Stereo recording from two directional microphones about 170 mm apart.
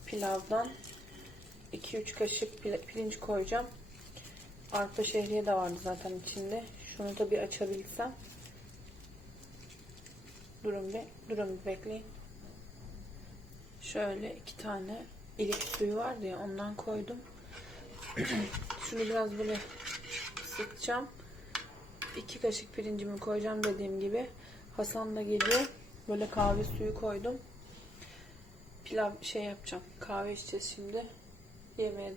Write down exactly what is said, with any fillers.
pilavdan iki üç kaşık pirinç koyacağım. Arpa şehriye de vardı zaten içinde. Şunu da bir açabilsem. Durun bir, durun bir bekleyin. Şöyle iki tane ilik suyu vardı ya, ondan koydum. Şunu biraz böyle sıkacağım. iki kaşık pirincimi koyacağım dediğim gibi. Hasan da geliyor. Böyle kahve suyu koydum. Pilav şey yapacağım. Kahve içeceğiz şimdi. Yemeğe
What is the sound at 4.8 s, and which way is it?
A woman's voice, centre (ahead or behind).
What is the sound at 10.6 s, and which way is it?
A woman's voice, 5° right (ahead or behind).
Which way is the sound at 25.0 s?
10° left (ahead or behind).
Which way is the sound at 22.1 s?
Centre (ahead or behind).